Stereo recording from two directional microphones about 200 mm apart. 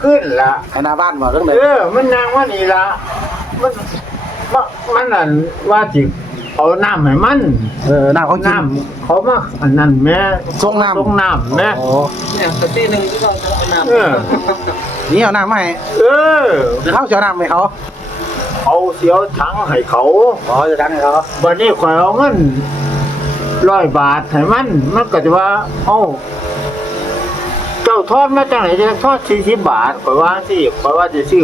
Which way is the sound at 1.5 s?
Centre (ahead or behind).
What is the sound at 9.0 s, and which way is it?
Speech, 15° left (ahead or behind).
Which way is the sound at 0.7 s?
25° right (ahead or behind).